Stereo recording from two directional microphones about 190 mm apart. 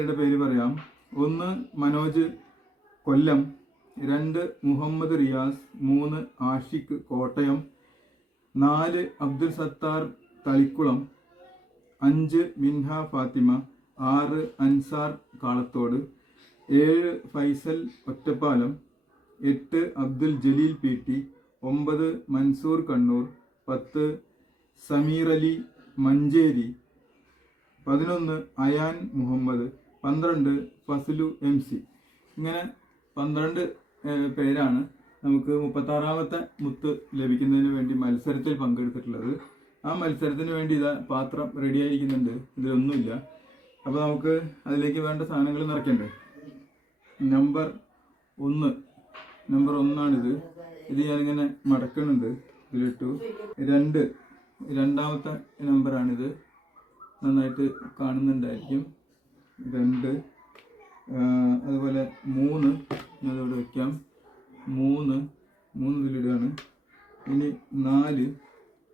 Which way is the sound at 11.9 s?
20° left (ahead or behind).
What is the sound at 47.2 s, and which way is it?
Speech, 15° left (ahead or behind).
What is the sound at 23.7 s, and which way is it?
Speech, 20° left (ahead or behind).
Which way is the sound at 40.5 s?
25° left (ahead or behind).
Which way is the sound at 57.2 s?
25° left (ahead or behind).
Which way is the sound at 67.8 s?
15° left (ahead or behind).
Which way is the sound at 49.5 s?
25° left (ahead or behind).